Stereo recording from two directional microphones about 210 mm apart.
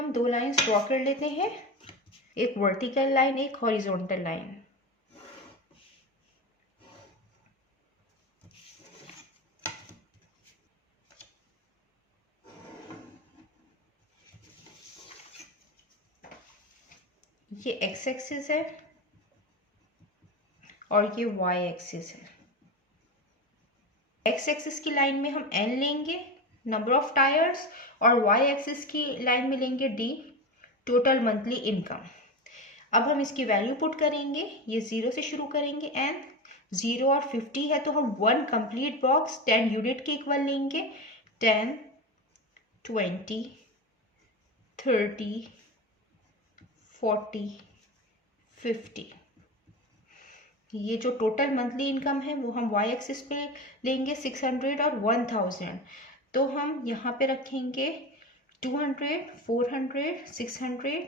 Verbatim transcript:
हम दो line draw कर लेते हैं, एक वर्टिकल लाइन, एक हॉरिजॉन्टल लाइन। ये एक्स एक्सिस है और ये वाई एक्सिस है। एक्स एक्सिस की लाइन में हम एन लेंगे, नंबर ऑफ टायर्स, और वाई एक्सिस की लाइन में लेंगे डी, टोटल मंथली इनकम। अब हम इसकी वैल्यू पुट करेंगे, ये ज़ीरो से शुरू करेंगे, एन ज़ीरो और फिफ्टी है तो हम one complete box ten unit के इक्वल लेंगे, ten, twenty, thirty, forty, fifty. ये जो टोटल मंथली इनकम है वो हम वाई एक्सिस पे लेंगे सिक्स हंड्रेड और वन थाउजेंड, तो हम यहाँ पे रखेंगे two hundred, four hundred, six hundred,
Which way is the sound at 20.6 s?
40° left (ahead or behind).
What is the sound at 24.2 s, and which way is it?
A woman's voice, 35° left (ahead or behind).